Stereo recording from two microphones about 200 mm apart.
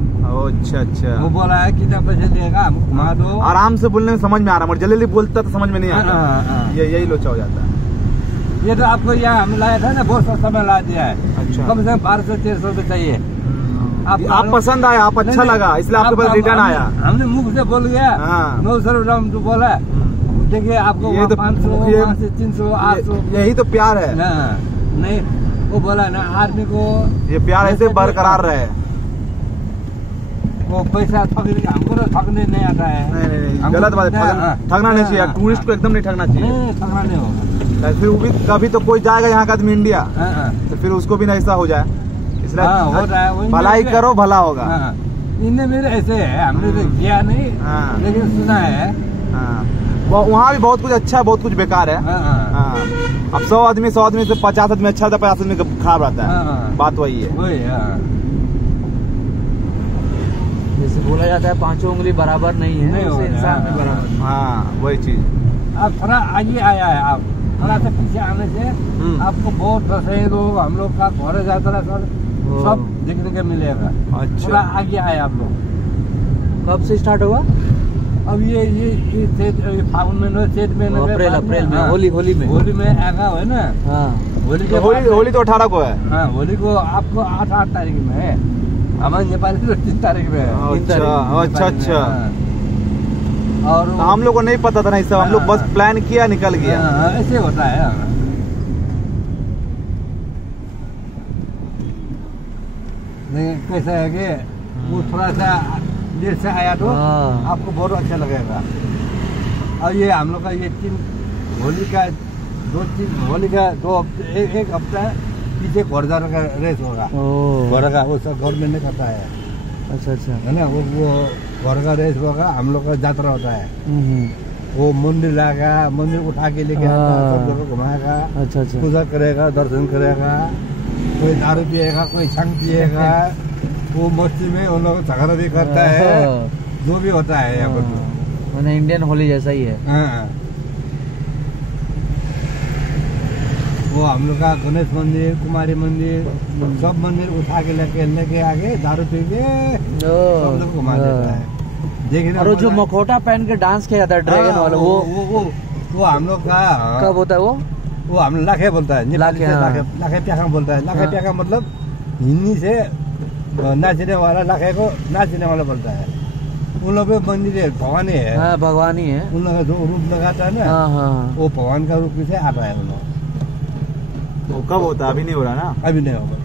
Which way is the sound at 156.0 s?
40° left (ahead or behind).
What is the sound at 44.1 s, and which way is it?
Speech, 10° right (ahead or behind).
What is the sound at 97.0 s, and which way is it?
Speech, 15° left (ahead or behind).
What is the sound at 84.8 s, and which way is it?
Speech, 5° left (ahead or behind).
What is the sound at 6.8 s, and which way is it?
A man's voice, 5° left (ahead or behind).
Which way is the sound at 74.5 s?
20° left (ahead or behind).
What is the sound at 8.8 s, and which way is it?
Speech, 15° left (ahead or behind).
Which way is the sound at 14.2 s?
10° left (ahead or behind).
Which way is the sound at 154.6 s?
40° right (ahead or behind).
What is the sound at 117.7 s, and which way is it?
Speech, 40° left (ahead or behind).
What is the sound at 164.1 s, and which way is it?
Speech, 45° left (ahead or behind).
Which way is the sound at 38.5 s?
15° right (ahead or behind).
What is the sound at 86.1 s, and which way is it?
Speech, 15° left (ahead or behind).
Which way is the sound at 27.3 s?
5° right (ahead or behind).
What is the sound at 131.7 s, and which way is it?
Speech, 35° left (ahead or behind).